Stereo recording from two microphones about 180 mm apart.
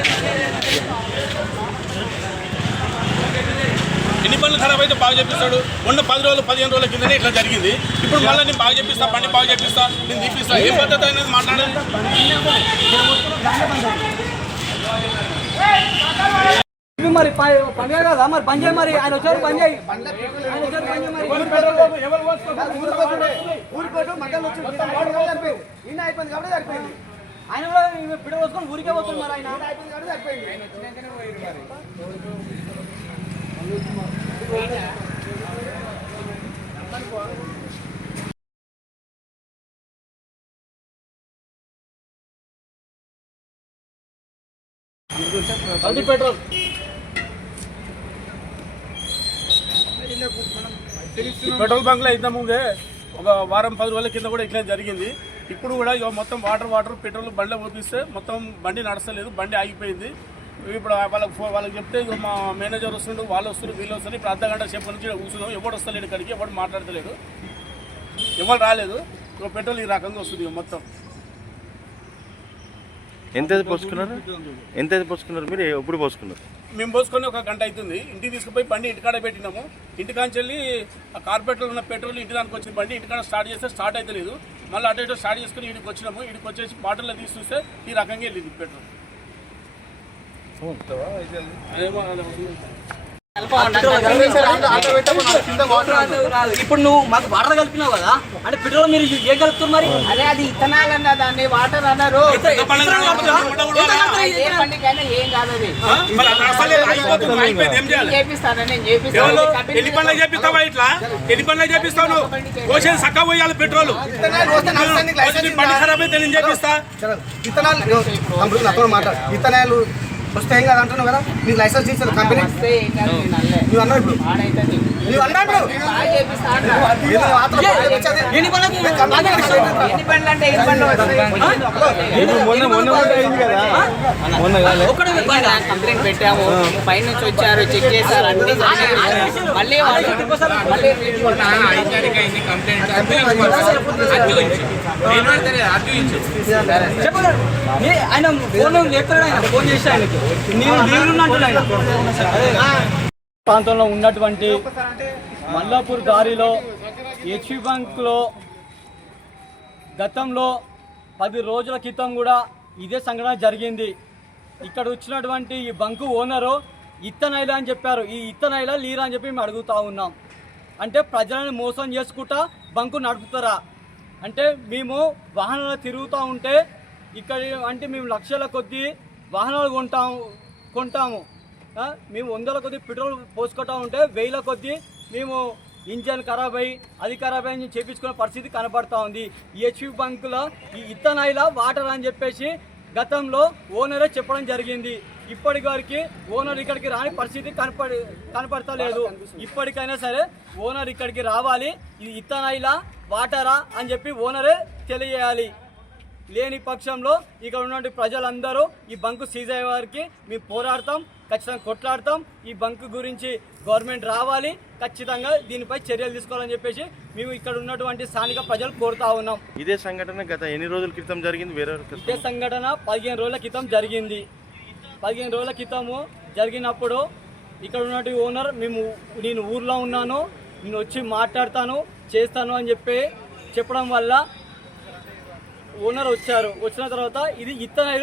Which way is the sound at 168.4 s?
30° right (ahead or behind).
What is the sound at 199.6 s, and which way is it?
Speech, 5° left (ahead or behind).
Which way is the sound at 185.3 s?
5° right (ahead or behind).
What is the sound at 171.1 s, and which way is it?
Speech, 30° right (ahead or behind).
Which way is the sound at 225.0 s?
35° right (ahead or behind).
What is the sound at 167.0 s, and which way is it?
Speech, 30° right (ahead or behind).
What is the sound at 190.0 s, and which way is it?
Speech, 30° right (ahead or behind).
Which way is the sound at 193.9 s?
30° right (ahead or behind).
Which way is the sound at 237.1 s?
5° right (ahead or behind).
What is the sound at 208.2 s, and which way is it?
A man's voice, 30° right (ahead or behind).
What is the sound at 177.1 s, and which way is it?
Speech, 35° right (ahead or behind).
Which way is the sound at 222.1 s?
30° right (ahead or behind).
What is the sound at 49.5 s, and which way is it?
Train, 65° right (ahead or behind).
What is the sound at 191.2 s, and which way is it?
A man's voice, 35° right (ahead or behind).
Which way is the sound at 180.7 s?
30° right (ahead or behind).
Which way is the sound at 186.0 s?
30° right (ahead or behind).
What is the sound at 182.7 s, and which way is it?
Speech, 35° right (ahead or behind).